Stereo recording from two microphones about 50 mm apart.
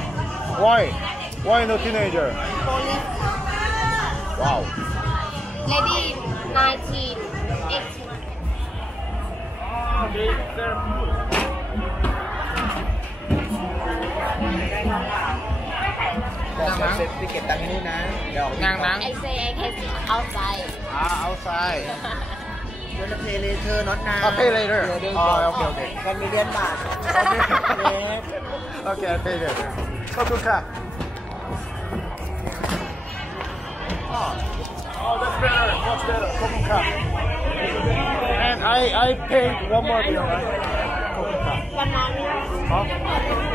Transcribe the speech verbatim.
Why? Why no teenager? Police. Wow. Lady nineteen, eighteen. Ticket ตังค์นี่นะนั่งนั่ง I say I can sit outside. Ah, outside. You wanna pay later, not now. I'll pay later. Oh, okay, okay. One million baht. Okay, I'll pay later. ขอบคุณค่ะ Oh, that's better. Much better. ขอบคุณค่ะ And I I pay one more bill, right? ขอบคุณค่ะ One more.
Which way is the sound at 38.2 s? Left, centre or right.
Left.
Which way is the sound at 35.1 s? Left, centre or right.
Left.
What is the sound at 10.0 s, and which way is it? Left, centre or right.
Speech, centre.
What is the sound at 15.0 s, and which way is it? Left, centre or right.
Music, left.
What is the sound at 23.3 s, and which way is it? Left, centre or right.
Music, left.